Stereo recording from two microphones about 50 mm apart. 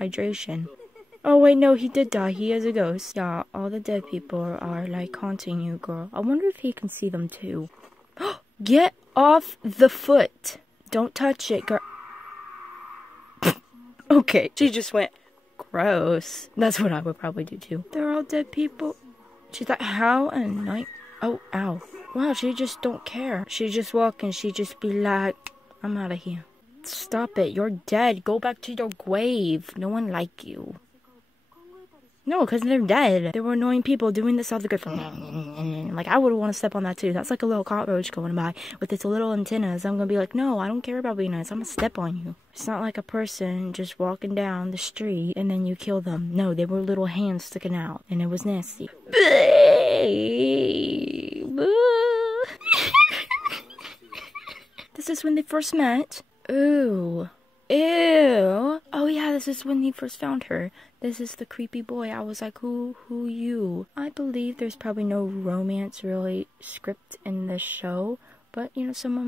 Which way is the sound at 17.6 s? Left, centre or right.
Centre.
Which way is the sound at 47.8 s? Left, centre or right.
Right.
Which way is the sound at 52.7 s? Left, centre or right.
Centre.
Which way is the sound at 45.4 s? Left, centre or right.
Right.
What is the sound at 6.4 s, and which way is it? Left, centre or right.
Speech, right.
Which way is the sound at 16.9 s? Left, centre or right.
Left.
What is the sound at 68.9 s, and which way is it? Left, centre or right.
Speech, centre.